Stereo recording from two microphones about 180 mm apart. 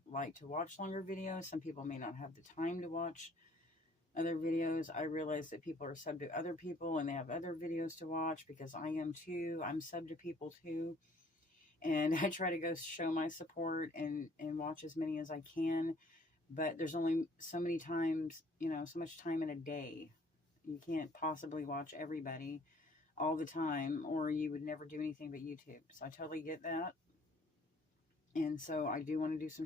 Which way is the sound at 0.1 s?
45° left (ahead or behind).